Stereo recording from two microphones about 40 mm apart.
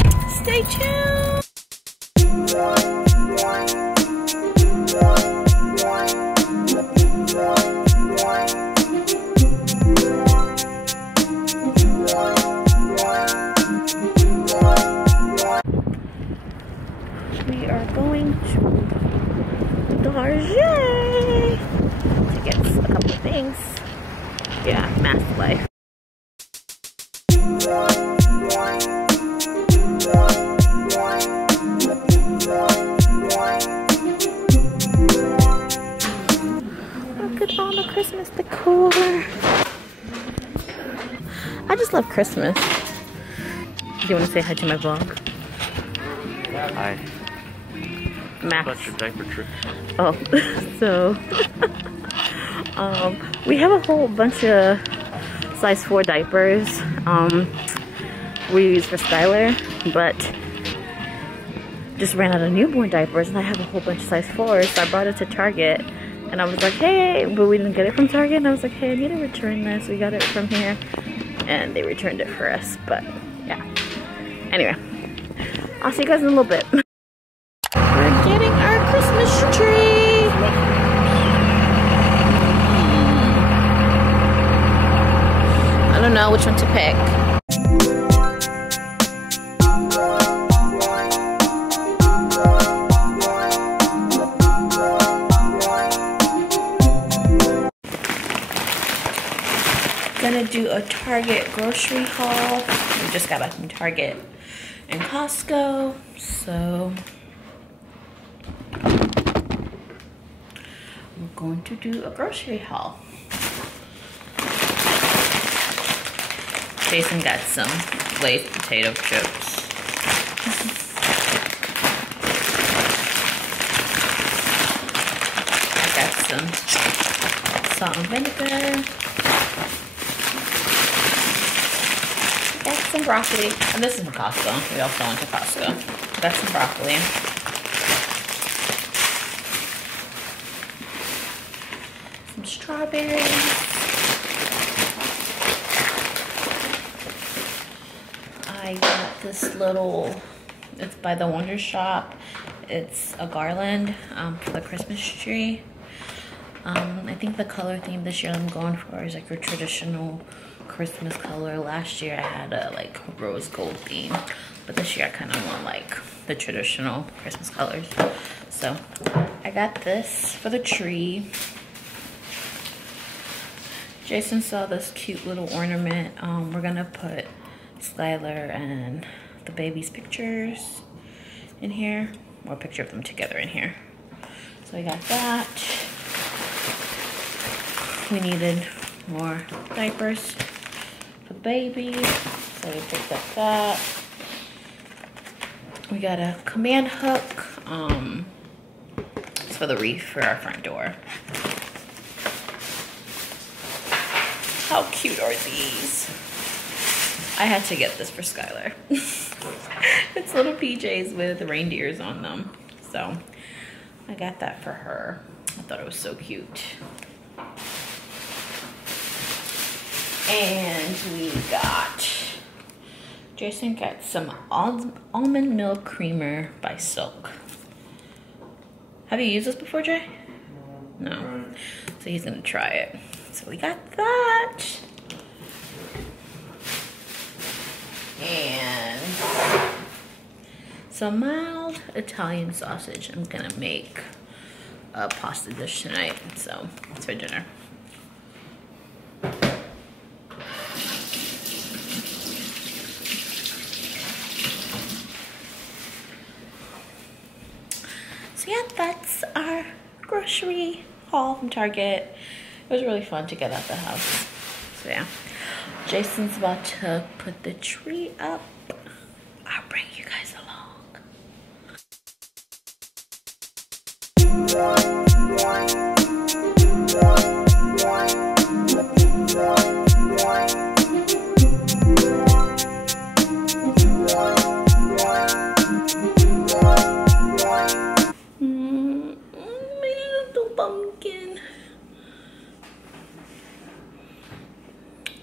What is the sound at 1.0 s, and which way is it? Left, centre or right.
Meow, left.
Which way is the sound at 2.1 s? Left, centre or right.
Centre.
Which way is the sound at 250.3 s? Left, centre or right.
Centre.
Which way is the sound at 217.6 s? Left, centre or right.
Centre.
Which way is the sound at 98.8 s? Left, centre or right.
Centre.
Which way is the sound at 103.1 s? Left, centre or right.
Centre.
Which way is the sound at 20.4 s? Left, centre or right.
Left.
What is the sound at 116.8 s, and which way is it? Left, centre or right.
Speech, centre.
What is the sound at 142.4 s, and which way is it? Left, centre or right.
Speech, centre.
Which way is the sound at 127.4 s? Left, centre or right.
Centre.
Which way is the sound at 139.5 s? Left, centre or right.
Centre.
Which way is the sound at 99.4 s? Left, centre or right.
Centre.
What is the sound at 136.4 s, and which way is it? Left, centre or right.
Speech, centre.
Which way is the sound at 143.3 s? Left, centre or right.
Centre.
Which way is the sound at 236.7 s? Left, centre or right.
Centre.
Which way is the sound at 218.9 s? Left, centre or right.
Centre.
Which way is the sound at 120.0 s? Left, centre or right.
Centre.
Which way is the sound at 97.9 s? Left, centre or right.
Centre.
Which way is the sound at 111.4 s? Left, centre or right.
Centre.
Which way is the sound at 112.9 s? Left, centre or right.
Centre.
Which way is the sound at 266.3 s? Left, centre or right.
Centre.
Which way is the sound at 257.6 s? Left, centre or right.
Centre.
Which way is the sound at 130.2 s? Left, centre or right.
Centre.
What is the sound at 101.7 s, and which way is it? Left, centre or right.
Speech, centre.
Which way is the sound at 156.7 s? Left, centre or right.
Centre.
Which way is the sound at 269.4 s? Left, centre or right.
Centre.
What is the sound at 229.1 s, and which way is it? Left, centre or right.
A woman's voice, centre.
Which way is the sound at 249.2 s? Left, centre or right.
Centre.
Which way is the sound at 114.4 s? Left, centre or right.
Centre.